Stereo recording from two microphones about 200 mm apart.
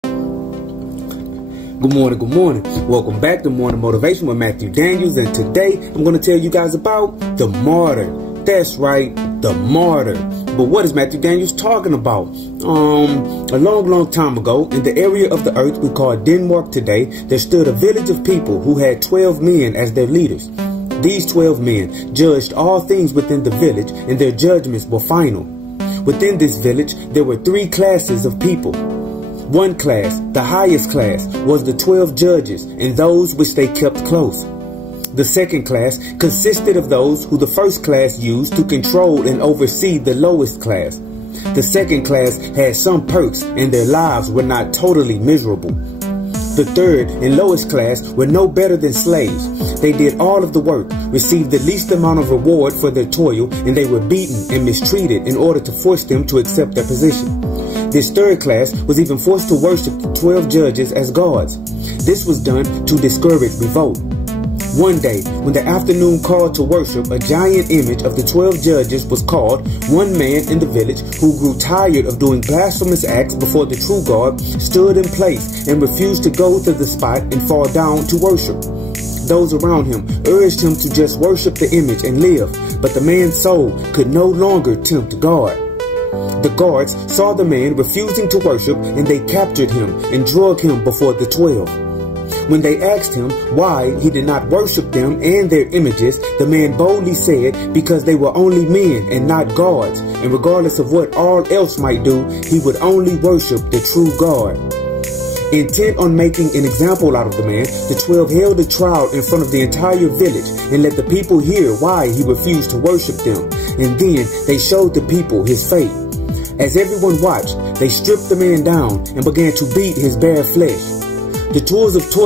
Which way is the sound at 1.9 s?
25° right (ahead or behind).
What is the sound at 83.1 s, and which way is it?
Speech, 15° right (ahead or behind).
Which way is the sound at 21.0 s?
10° right (ahead or behind).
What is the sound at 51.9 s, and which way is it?
Speech, 15° right (ahead or behind).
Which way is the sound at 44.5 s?
15° right (ahead or behind).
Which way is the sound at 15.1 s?
15° right (ahead or behind).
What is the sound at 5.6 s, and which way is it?
Speech, 10° right (ahead or behind).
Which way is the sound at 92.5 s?
10° right (ahead or behind).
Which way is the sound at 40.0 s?
15° right (ahead or behind).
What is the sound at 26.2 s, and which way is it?
Speech, 10° right (ahead or behind).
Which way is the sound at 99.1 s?
10° right (ahead or behind).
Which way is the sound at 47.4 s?
15° right (ahead or behind).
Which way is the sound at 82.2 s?
15° right (ahead or behind).